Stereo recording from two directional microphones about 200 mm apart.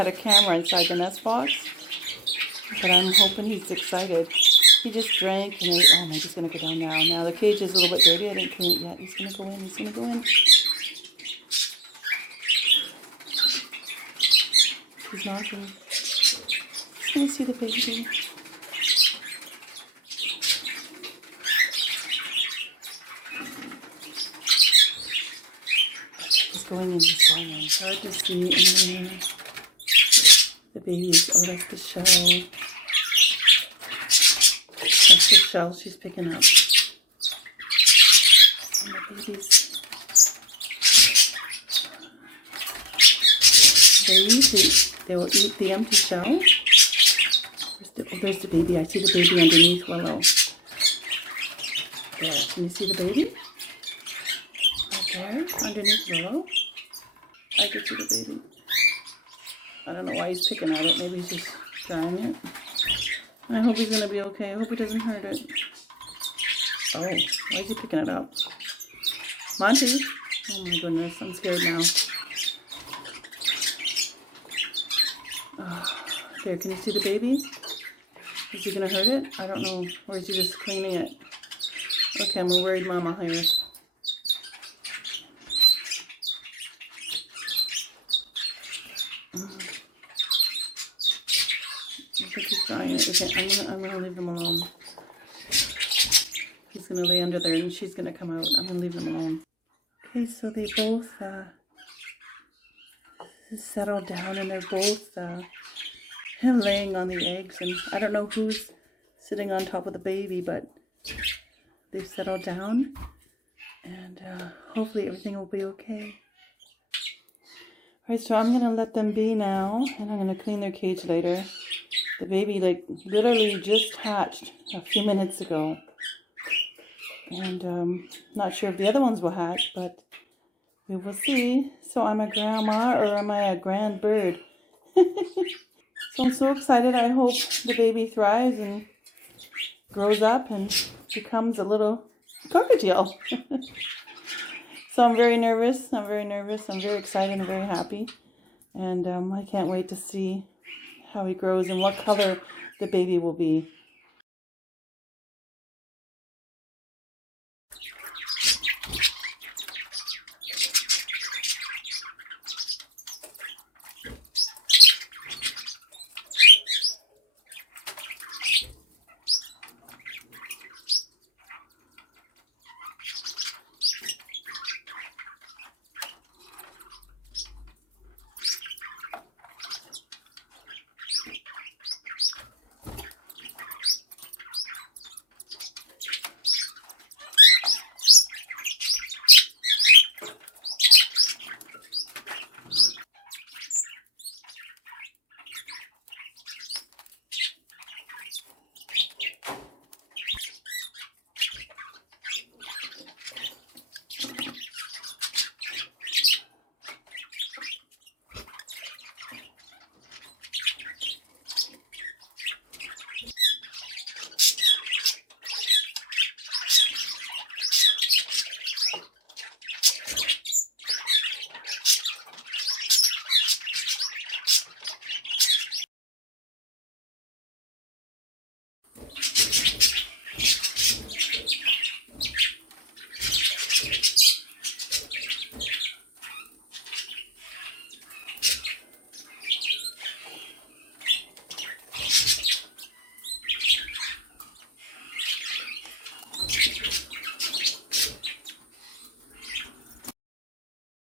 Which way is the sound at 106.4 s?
Centre (ahead or behind).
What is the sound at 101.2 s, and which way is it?
Speech, centre (ahead or behind).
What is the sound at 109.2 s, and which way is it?
Speech, centre (ahead or behind).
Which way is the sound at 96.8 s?
Centre (ahead or behind).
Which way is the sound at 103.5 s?
Centre (ahead or behind).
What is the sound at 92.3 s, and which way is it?
Rodents, 5° right (ahead or behind).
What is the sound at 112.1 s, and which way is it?
Speech, centre (ahead or behind).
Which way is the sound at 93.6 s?
Centre (ahead or behind).